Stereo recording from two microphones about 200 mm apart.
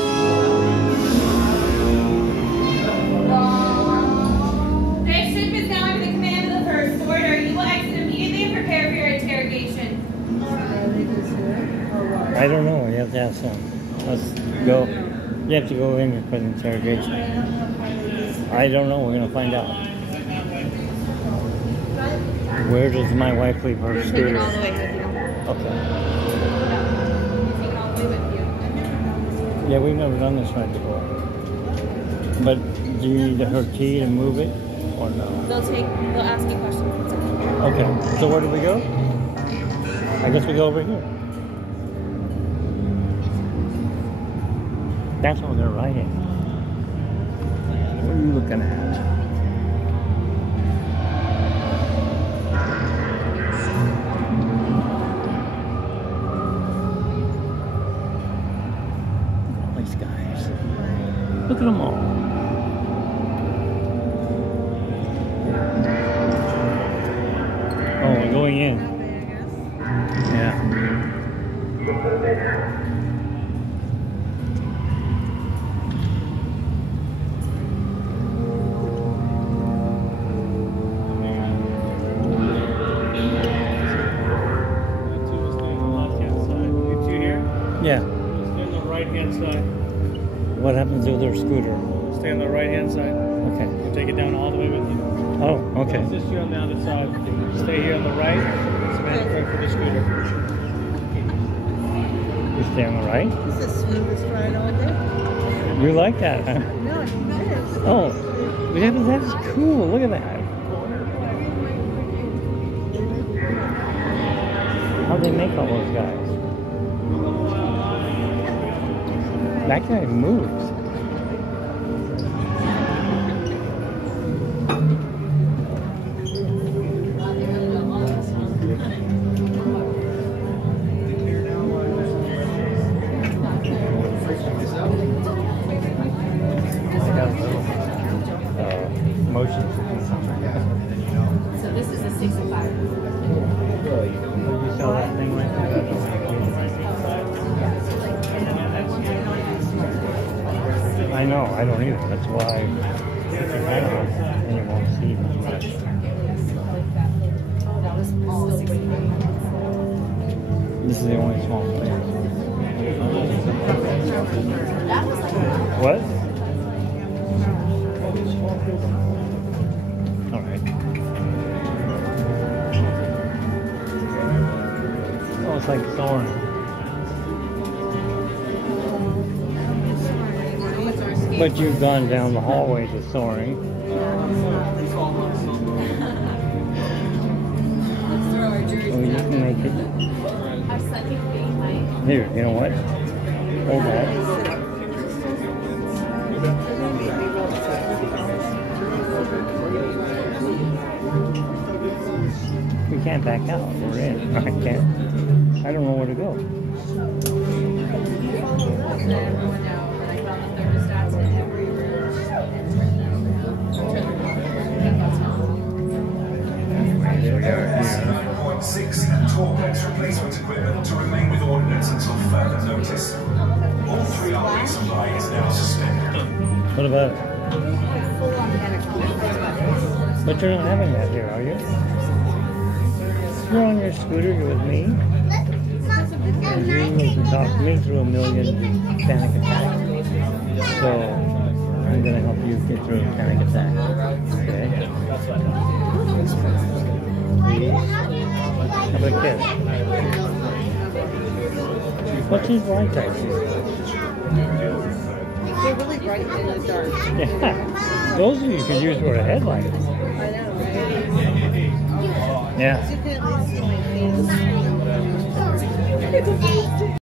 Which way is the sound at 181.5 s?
25° left (ahead or behind).